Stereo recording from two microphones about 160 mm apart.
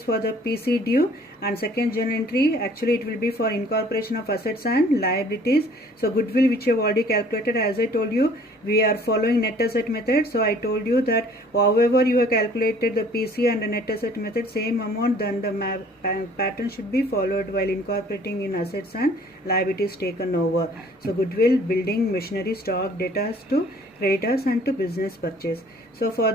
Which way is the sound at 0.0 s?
75° left (ahead or behind).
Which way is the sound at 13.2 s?
75° left (ahead or behind).